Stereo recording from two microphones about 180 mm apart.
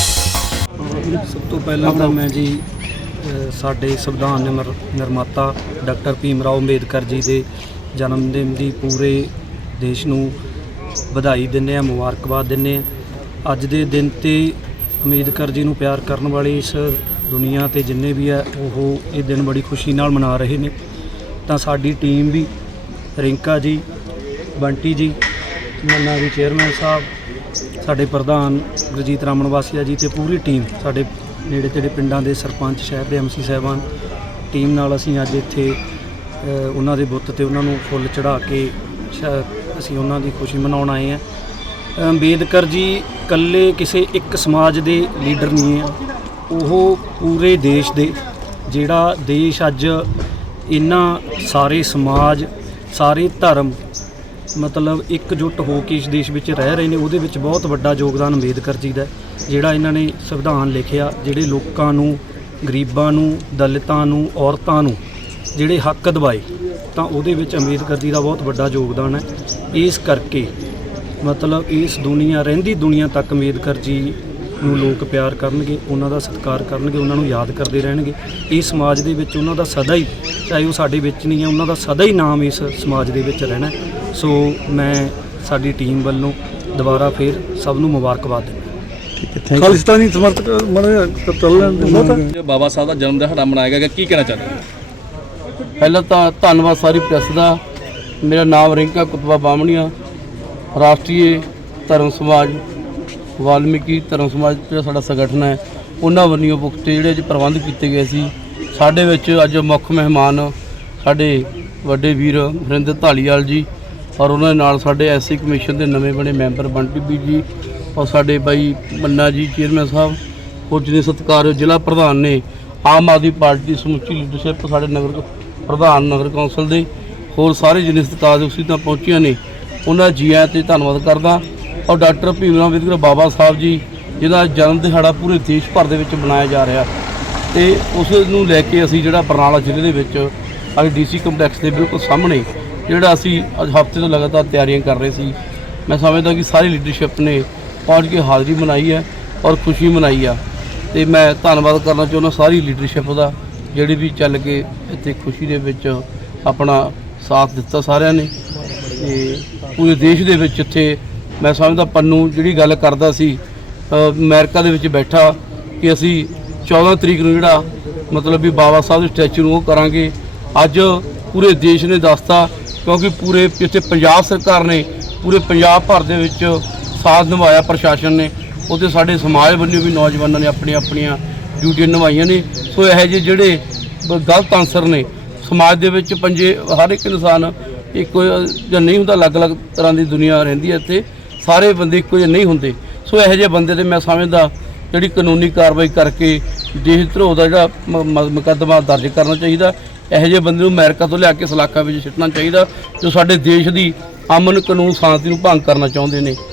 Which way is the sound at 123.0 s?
30° right (ahead or behind).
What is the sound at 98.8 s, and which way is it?
Speech, 5° right (ahead or behind).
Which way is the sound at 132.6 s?
30° right (ahead or behind).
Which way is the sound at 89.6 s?
10° left (ahead or behind).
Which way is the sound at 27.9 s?
5° right (ahead or behind).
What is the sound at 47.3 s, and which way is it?
Speech, centre (ahead or behind).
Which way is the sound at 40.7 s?
Centre (ahead or behind).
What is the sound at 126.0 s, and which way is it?
A man's voice, 35° right (ahead or behind).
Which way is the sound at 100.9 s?
30° right (ahead or behind).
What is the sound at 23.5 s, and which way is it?
Speech, centre (ahead or behind).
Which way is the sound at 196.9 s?
30° right (ahead or behind).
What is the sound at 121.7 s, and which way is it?
A man's voice, centre (ahead or behind).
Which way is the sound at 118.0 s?
5° right (ahead or behind).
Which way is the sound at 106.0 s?
30° right (ahead or behind).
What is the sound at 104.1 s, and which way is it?
A man's voice, 30° right (ahead or behind).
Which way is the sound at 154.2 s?
5° right (ahead or behind).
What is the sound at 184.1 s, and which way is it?
A man's voice, 30° right (ahead or behind).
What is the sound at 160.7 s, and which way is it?
A man's voice, 5° right (ahead or behind).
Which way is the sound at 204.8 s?
30° right (ahead or behind).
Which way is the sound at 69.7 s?
Centre (ahead or behind).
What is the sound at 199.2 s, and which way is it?
A man's voice, 35° right (ahead or behind).